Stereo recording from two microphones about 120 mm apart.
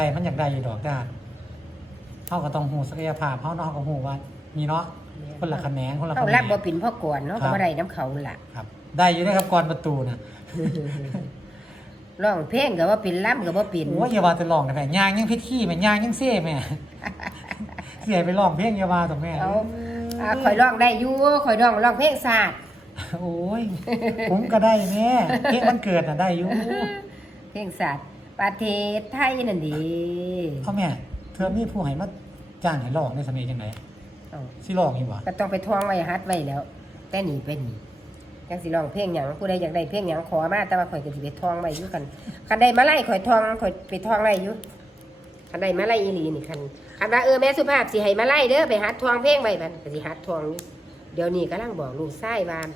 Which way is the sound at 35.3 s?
10° right (ahead or behind).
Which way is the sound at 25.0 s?
20° right (ahead or behind).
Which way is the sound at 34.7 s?
15° right (ahead or behind).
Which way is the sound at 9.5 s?
15° right (ahead or behind).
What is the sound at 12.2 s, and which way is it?
A woman's voice, 5° right (ahead or behind).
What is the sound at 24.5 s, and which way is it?
A woman's voice, 20° right (ahead or behind).